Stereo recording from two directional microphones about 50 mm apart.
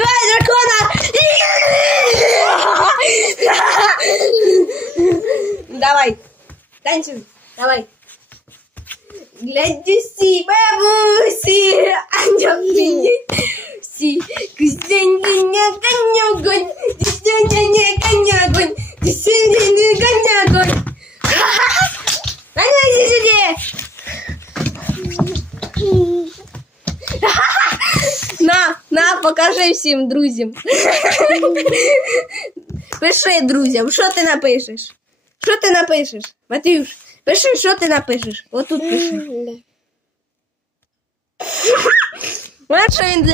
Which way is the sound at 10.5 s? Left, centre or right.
Right.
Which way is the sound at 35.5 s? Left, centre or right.
Right.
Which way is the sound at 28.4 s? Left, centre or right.
Centre.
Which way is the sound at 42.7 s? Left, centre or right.
Right.